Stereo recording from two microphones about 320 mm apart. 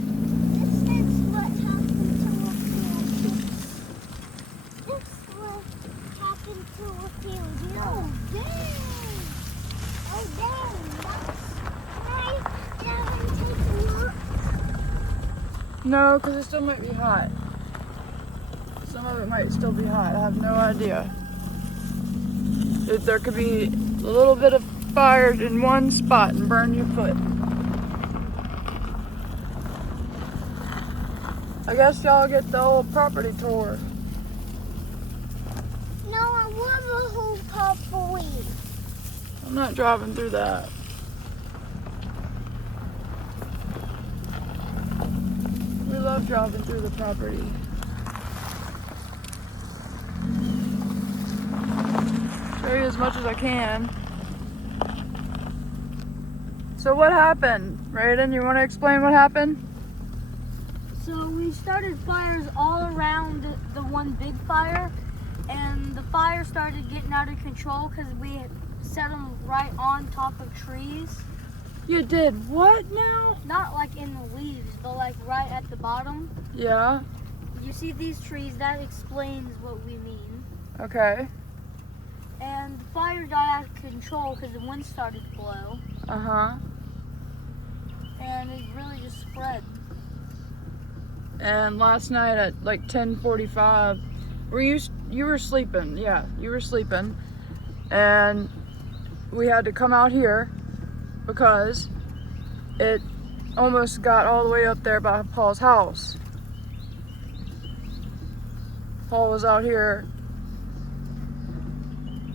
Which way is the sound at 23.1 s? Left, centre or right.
Centre.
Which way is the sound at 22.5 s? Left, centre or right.
Centre.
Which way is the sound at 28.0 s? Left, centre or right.
Left.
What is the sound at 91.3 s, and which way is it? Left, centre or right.
Speech, centre.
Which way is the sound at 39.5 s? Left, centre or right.
Centre.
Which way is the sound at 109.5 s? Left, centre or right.
Centre.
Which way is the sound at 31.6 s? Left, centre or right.
Centre.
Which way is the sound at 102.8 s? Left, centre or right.
Centre.